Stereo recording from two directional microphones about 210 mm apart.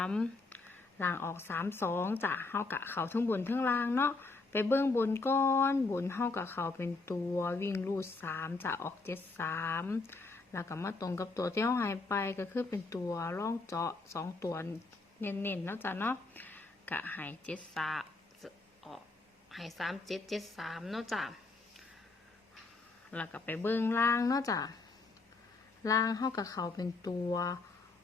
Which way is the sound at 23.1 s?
5° left (ahead or behind).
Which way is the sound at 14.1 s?
15° left (ahead or behind).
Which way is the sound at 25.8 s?
15° left (ahead or behind).